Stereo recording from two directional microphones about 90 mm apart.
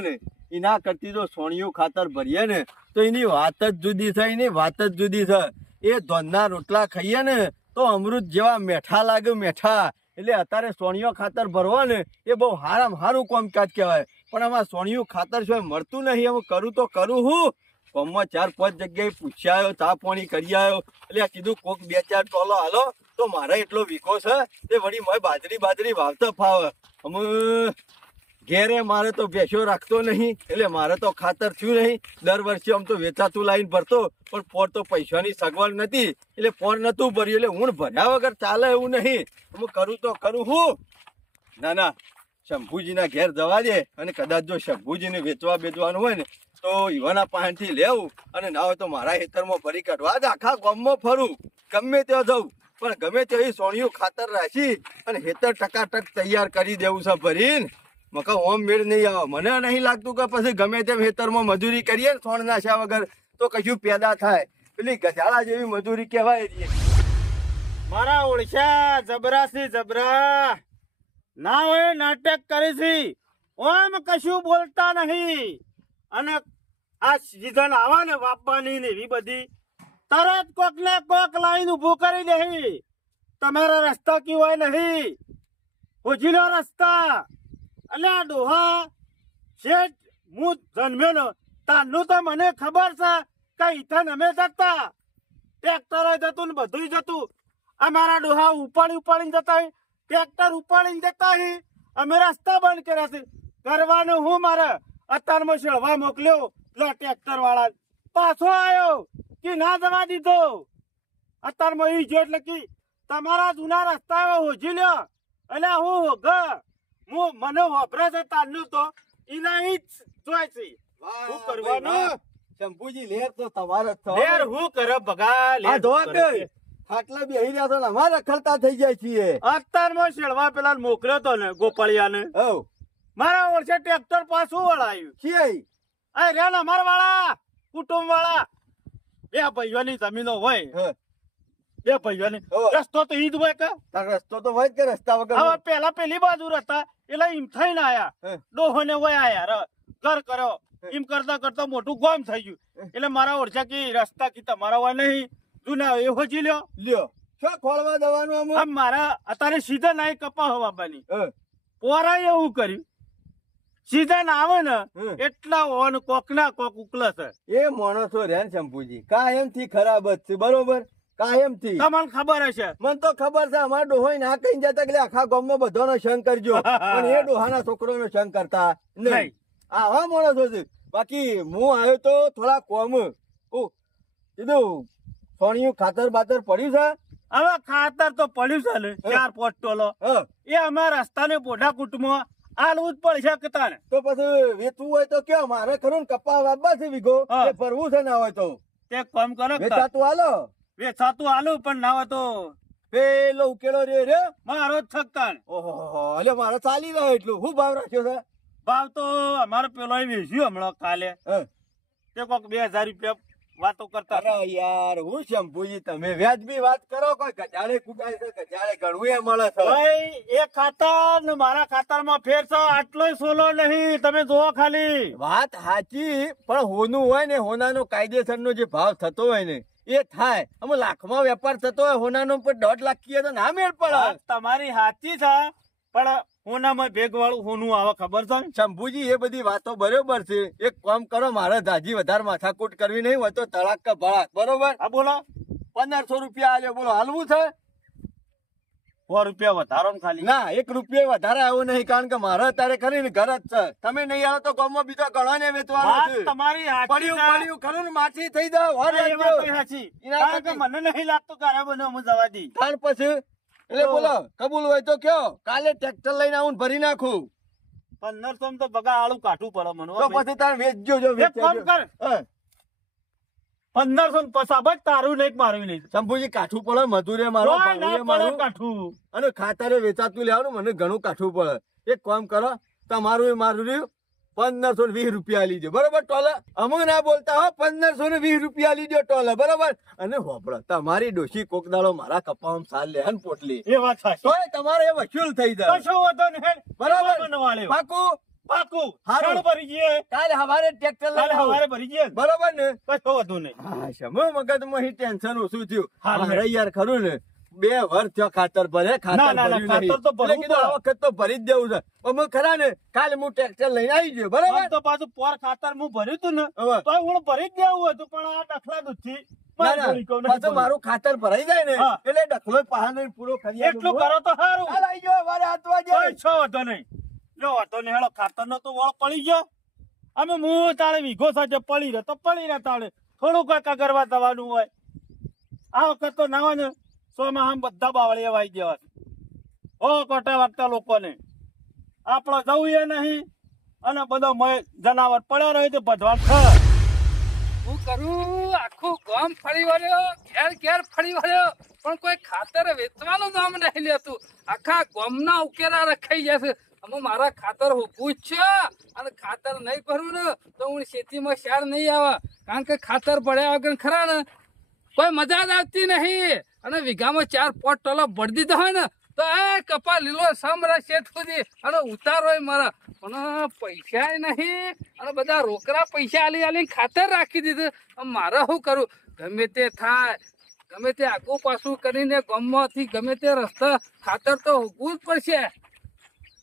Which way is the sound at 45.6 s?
25° right (ahead or behind).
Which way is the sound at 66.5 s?
Centre (ahead or behind).